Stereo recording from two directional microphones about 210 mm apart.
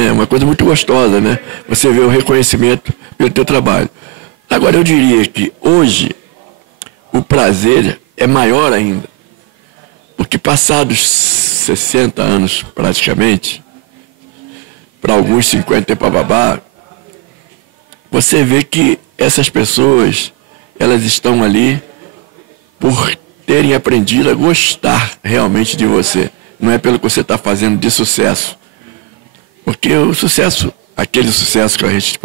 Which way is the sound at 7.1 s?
15° right (ahead or behind).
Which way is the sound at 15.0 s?
15° right (ahead or behind).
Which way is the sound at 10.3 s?
10° right (ahead or behind).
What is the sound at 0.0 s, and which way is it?
Speech, 15° right (ahead or behind).